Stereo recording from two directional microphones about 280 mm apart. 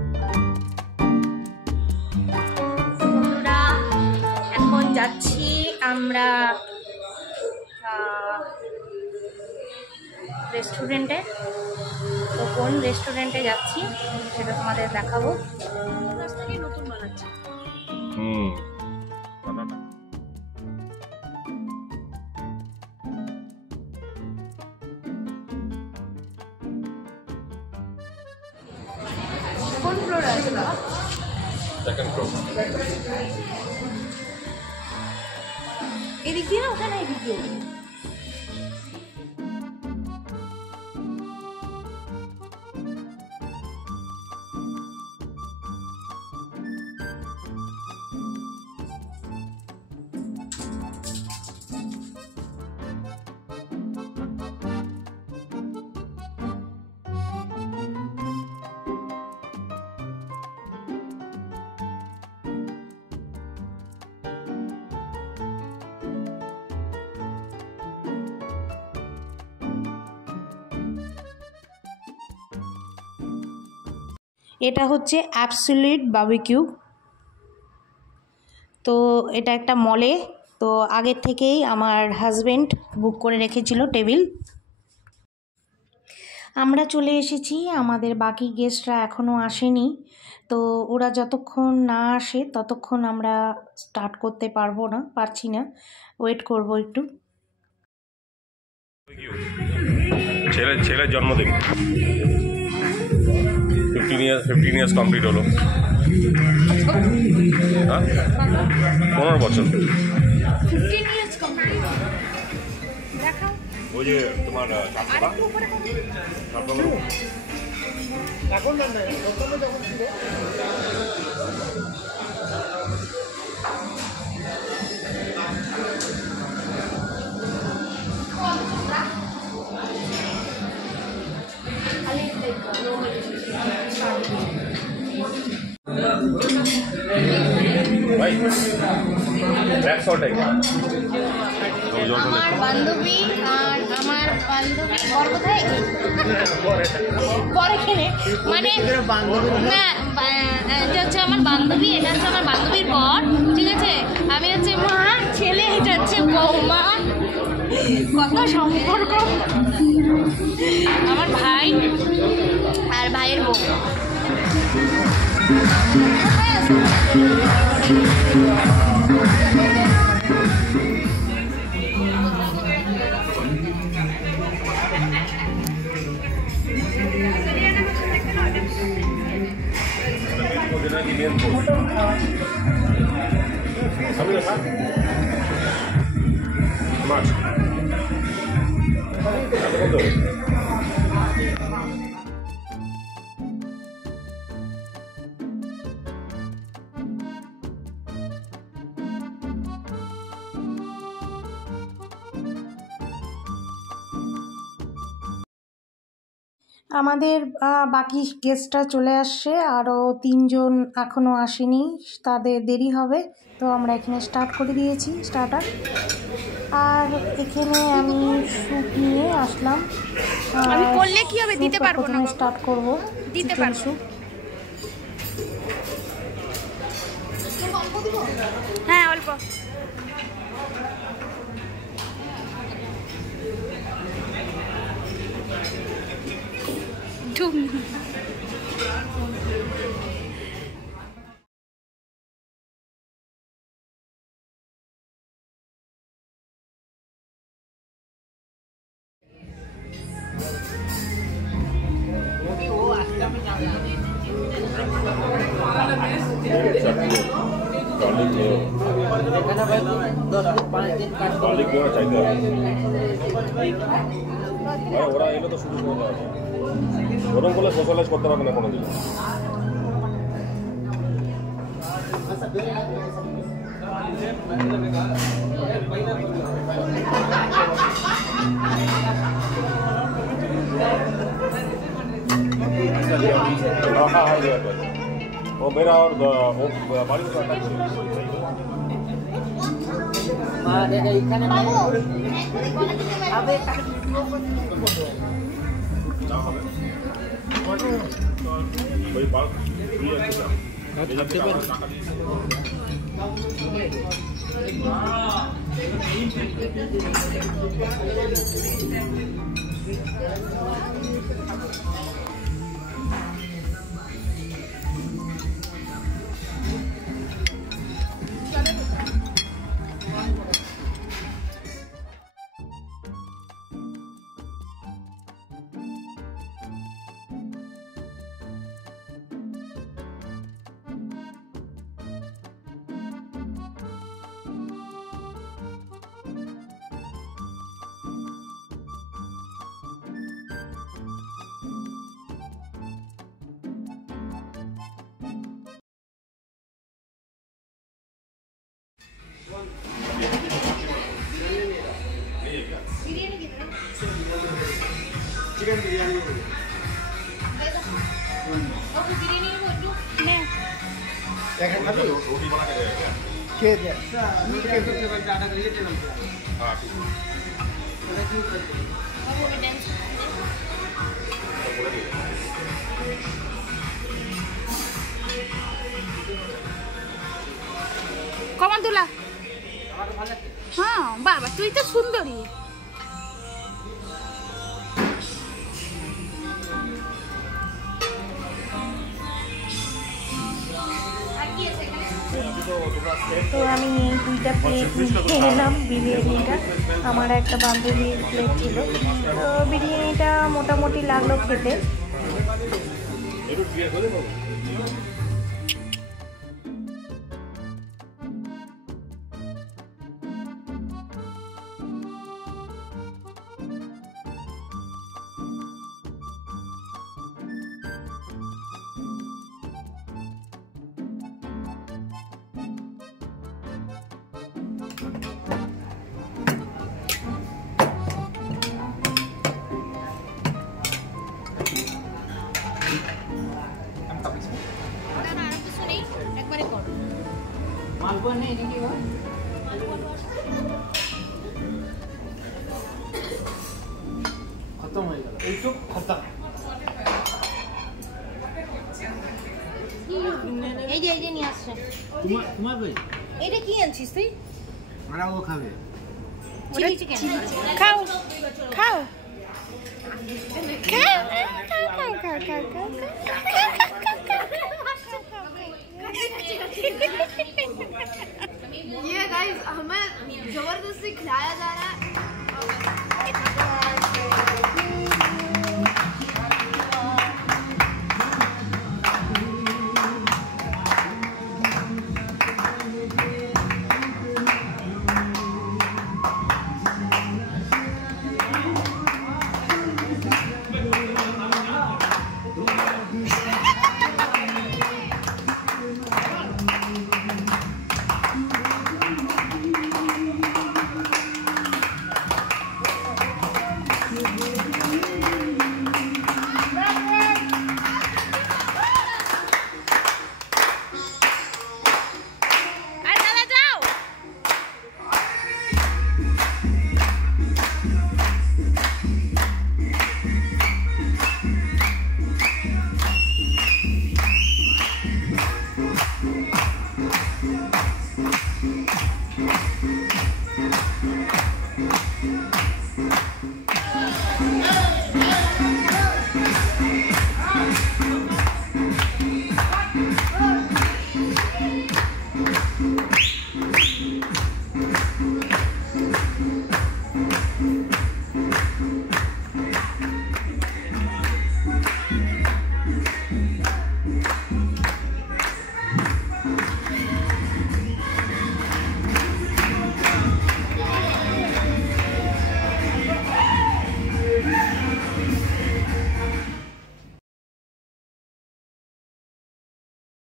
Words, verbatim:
বন্ধুরা এখন যাচ্ছি আমরা রেস্টুরেন্টে। তো কোন রেস্টুরেন্টে যাচ্ছি সেটা তোমাদের দেখাবো। রাস্তাকে নতুন বানাচ্ছে। হুম কোন ফ্লোরে আছে না? Second floor. এদিক দিয়ে না ওঠে না, এদিক দিয়ে ওঠে। এটা হচ্ছে অ্যাবসলিউট বারবিকিউ। তো এটা একটা মলে। তো আগের থেকেই আমার হাজব্যান্ড বুক করে রেখেছিল টেবিল। আমরা চলে এসেছি, আমাদের বাকি গেস্টরা এখনও আসেনি। তো ওরা যতক্ষণ না আসে ততক্ষণ আমরা স্টার্ট করতে পারবো না, পারছি না, ওয়েট করব একটু। ছেলে ছেলের জন্মদিন fifteen years fifteen years complete হলো। হ্যাঁ পনেরো বছর। ওই যে তোমার এখন আমার বান্ধবী আর আমার বান্ধবী বর কোথায় পরে খেলে মানে না, এটা হচ্ছে আমার বান্ধবী, এটা হচ্ছে আমার বান্ধবীর বর, ঠিক আছে। আমি হচ্ছে মা, ছেলে এটা হচ্ছে বৌমা। কত সম্পর্ক। আমার ভাই আর ভাইয়ের বউ। Masz. আমাদের বাকি গেস্টরা চলে আসছে, আরও তিনজন এখনও আসেনি, তাদের দেরি হবে। তো আমরা এখানে স্টার্ট করে দিয়েছি স্টার্টার। আর এখানে আমি স্যুপ নিয়ে আসলাম। আমি করলে কি হবে দিতে পারবো না, স্টার্ট করব দিতে পারবো স্যুপ। হ্যাঁ অল্প। ওরা এগুলো তো শুরু করে দেওয়া যায়, গরম করলে সোশ্যালাইজ করতে পারবে না কোনোদিন। वो मेरा और वो बाड़ी का मां देखा इखाने अबे कोई बात থাকতে পারে चिकन बिरयानी और बिरयानी को जो मैं क्या करना है रोटी बना के देगा क्या क्या रोटी के लिए बस आटा करिए तेल में हां ठीक है क्यों करते हैं अब वो डांस बोला दिया कौन तुला हां बाबा तू तो सुंदरी तो আমি এই দুইটা প্লেট নিয়ে নিলাম বিরিয়ানিটা আমার একটা বান্ধবীর প্লেট ছিল তো বিরিয়ানিটা মোটামুটি লাগলো খেতে नहीं नहीं वो खत्म हो गया एक तो खत्म এই যে এই যে নিয়ে আসছে তোমার তোমার ভাই এটা কি আনছিস তুই আমরা ও খাবে চিলি চিকেন খাও খাও খাও খাও খাও খাও খাও ये गाइस हमें जबरदस्ती खिलाया जा रहा है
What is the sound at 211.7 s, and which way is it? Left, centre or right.
Speech, centre.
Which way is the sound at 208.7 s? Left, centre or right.
Centre.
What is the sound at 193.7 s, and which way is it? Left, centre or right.
Music, centre.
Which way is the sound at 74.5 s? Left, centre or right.
Left.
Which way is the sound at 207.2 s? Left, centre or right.
Centre.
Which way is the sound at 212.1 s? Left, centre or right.
Centre.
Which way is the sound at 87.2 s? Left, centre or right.
Left.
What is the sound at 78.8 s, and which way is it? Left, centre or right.
Speech, left.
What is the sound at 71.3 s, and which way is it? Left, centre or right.
Music, centre.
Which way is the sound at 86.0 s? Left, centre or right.
Left.